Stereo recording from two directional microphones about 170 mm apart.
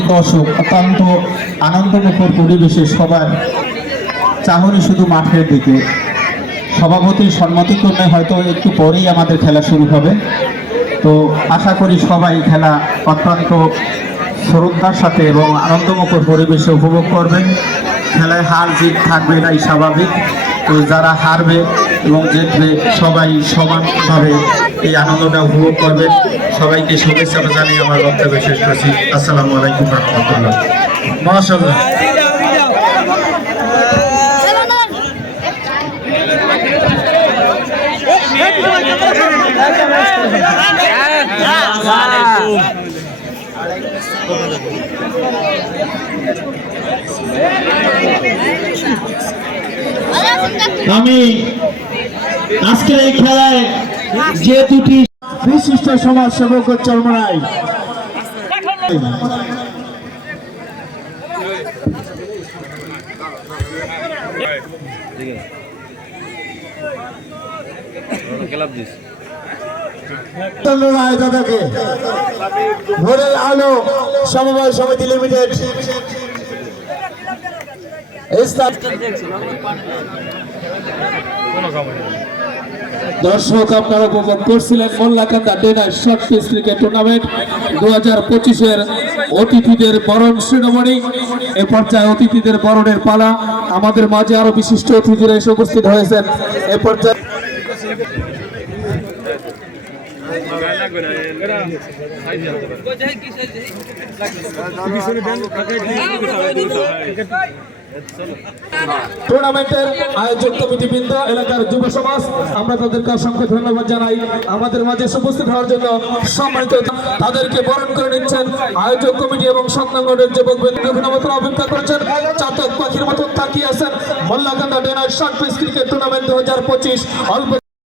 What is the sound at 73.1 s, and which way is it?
A man's voice, 10° right (ahead or behind).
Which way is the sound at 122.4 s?
10° right (ahead or behind).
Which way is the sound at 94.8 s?
15° right (ahead or behind).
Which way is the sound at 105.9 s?
60° right (ahead or behind).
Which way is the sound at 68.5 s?
45° right (ahead or behind).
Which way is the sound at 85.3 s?
60° right (ahead or behind).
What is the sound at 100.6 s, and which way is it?
A man's voice, 60° right (ahead or behind).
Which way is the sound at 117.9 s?
10° right (ahead or behind).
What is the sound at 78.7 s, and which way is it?
Speech, 30° right (ahead or behind).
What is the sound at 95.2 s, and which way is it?
A man's voice, 25° right (ahead or behind).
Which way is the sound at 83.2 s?
40° right (ahead or behind).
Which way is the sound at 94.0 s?
50° right (ahead or behind).